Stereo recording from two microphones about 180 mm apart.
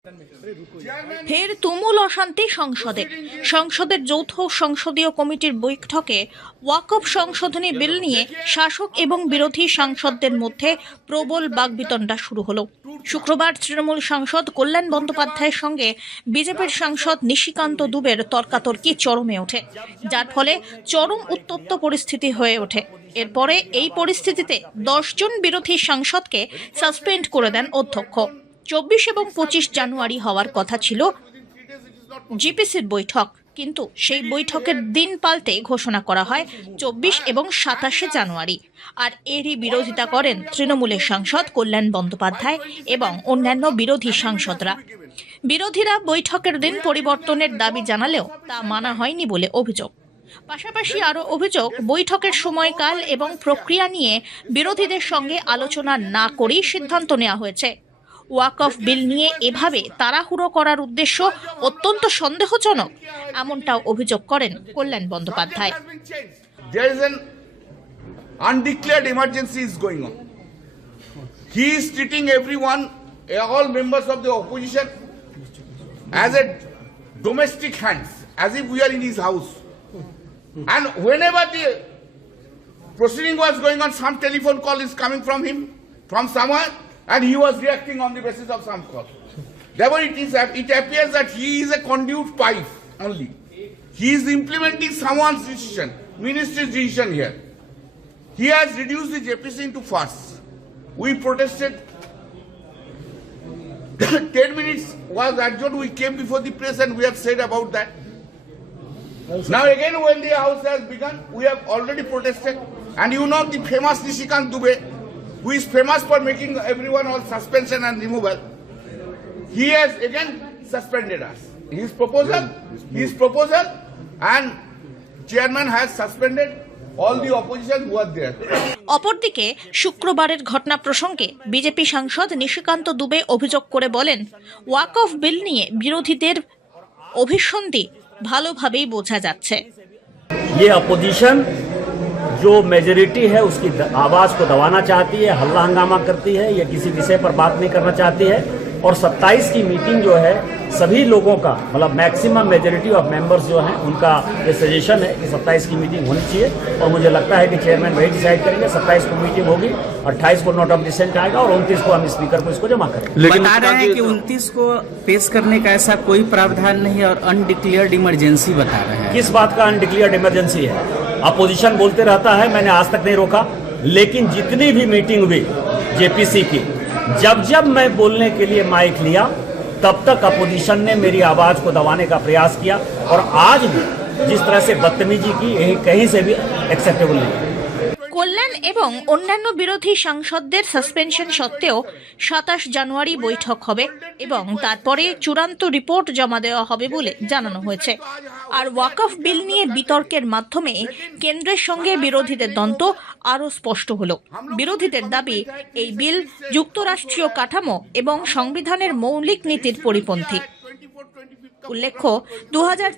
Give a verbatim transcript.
ফের তুমুল অশান্তি সংসদে। সংসদের যৌথ সংসদীয় কমিটির বৈঠকে ওয়াকফ সংশোধনী বিল নিয়ে শাসক এবং বিরোধী সাংসদদের মধ্যে প্রবল বাকবিতণ্ডা শুরু হলো। শুক্রবার তৃণমূল সাংসদ কল্যাণ বন্দ্যোপাধ্যায়ের সঙ্গে বিজেপির সাংসদ নিশিকান্ত দুবের তর্কাতর্কি চরমে ওঠে, যার ফলে চরম উত্তপ্ত পরিস্থিতি হয়ে ওঠে। এরপরে এই পরিস্থিতিতে দশ জন বিরোধী সাংসদকে সাসপেন্ড করে দেন অধ্যক্ষ। চব্বিশ এবং পঁচিশ জানুয়ারি হওয়ার কথা ছিল জিপিসির বৈঠক, কিন্তু সেই বৈঠকের দিন পাল্টে ঘোষণা করা হয় চব্বিশ এবং সাতাশে জানুয়ারি। আর এরই বিরোধিতা করেন তৃণমূলের সাংসদ কল্যাণ বন্দ্যোপাধ্যায় এবং অন্যান্য বিরোধী সাংসদরা। বিরোধীরা বৈঠকের দিন পরিবর্তনের দাবি জানালেও তা মানা হয়নি বলে অভিযোগ। পাশাপাশি আরও অভিযোগ, বৈঠকের সময়কাল এবং প্রক্রিয়া নিয়ে বিরোধীদের সঙ্গে আলোচনা না করেই সিদ্ধান্ত নেওয়া হয়েছে। ওয়াকফ বিল নিয়ে এভাবে তাড়াহুড়ো করার উদ্দেশ্য অত্যন্ত সন্দেহজনক, এমনটাও অভিযোগ করেন কল্যাণ Bandyopadhyay. There is an undeclared emergency is going on. He is treating everyone, all members of the opposition, as a domestic hands, as if we are in his house. And whenever the proceeding was going on, some telephone call is coming from him, from somewhere, and he was reacting on the basis of some call. Therefore, it is it appears that he is a conduit pipe only. He is implementing someone's decision, ministry's decision here. He has reduced the J P C into farce. We protested. Ten minutes was adjourned. We came before the press and we have said about that. Now again, when the house has begun, we have already protested. And you know the famous Nishikant Dube, who is famous for making everyone all suspension and removal, he has again suspended us. His proposal, his proposal, and chairman has suspended all the opposition who are there. অপরদিকে শুক্রবারের ঘটনা প্রসঙ্গে BJP সাংসদ নিশিকান্ত দুবে অভিযোগ করে বলেন, ওয়াকফ বিল নিয়ে বিরোধীদের অভিসন্ধি ভালোভাবেই বোঝা যাচ্ছে। ये अपोजिशन जो मेजोरिटी है उसकी आवाज को दबाना चाहती है, हल्ला हंगामा करती है, या किसी विषय पर बात नहीं करना चाहती है। और सत्ताईस की मीटिंग जो है सभी लोगों का, मतलब मैक्सिमम मेजोरिटी ऑफ मेंबर्स जो हैं उनका ये सजेशन है कि सत्ताईस की मीटिंग होनी चाहिए। और मुझे लगता है कि चेयरमैन वही डिसाइड करेंगे। सत्ताईस को मीटिंग होगी, अट्ठाईस को नोट ऑफ डिसेंट आएगा और उनतीस को हम स्पीकर को इसको जमा करेंगे। लेकिन बता रहे हैं कि उनतीस को पेश करने का ऐसा कोई प्रावधान नहीं और अनडिक्लेयर्ड इमरजेंसी बता रहे हैं। किस बात का अनडिक्लेयर्ड इमरजेंसी है? अपोजिशन बोलते रहता है, मैंने आज तक नहीं रोका, लेकिन जितनी भी मीटिंग हुई जेपीसी की, जब जब मैं बोलने के लिए माइक लिया तब तक अपोजिशन ने मेरी आवाज को दबाने का प्रयास किया। और आज भी जिस तरह से बदतमीजी की, यही कहीं से भी एक्सेप्टेबल नहीं है। কল্যাণ এবং অন্যান্য বিরোধী সাংসদদের সাসপেনশন সত্ত্বেও সাতাশ জানুয়ারি বৈঠক হবে এবং তারপরে চূড়ান্ত রিপোর্ট জমা দেওয়া হবে বলে জানানো হয়েছে। আর ওয়াকফ বিল নিয়ে বিতর্কের মাধ্যমে কেন্দ্রের সঙ্গে বিরোধীদের দ্বন্দ্ব আরও স্পষ্ট হলো। বিরোধীদের দাবি, এই বিল যুক্তরাষ্ট্রীয় কাঠামো এবং সংবিধানের মৌলিক নীতির পরিপন্থী। উল্লেখ্য, দু হাজার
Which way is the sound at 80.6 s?
5° left (ahead or behind).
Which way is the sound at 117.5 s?
Centre (ahead or behind).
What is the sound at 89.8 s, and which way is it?
A man's voice, centre (ahead or behind).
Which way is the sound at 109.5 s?
5° left (ahead or behind).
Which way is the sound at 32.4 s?
5° right (ahead or behind).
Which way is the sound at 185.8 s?
Centre (ahead or behind).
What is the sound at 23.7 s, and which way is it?
A woman's voice, 5° right (ahead or behind).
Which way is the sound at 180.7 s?
Centre (ahead or behind).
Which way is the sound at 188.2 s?
5° right (ahead or behind).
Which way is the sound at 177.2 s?
5° left (ahead or behind).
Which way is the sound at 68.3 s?
5° left (ahead or behind).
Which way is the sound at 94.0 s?
Centre (ahead or behind).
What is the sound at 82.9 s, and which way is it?
A man's voice, 5° left (ahead or behind).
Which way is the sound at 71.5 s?
Centre (ahead or behind).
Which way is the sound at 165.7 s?
65° right (ahead or behind).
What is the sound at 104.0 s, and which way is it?
A man's voice, 5° left (ahead or behind).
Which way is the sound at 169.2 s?
Centre (ahead or behind).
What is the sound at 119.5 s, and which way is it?
Speech, 5° left (ahead or behind).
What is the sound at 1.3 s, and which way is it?
Speech, 10° right (ahead or behind).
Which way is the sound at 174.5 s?
5° left (ahead or behind).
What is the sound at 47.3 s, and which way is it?
Speech, 5° right (ahead or behind).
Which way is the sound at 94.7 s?
Centre (ahead or behind).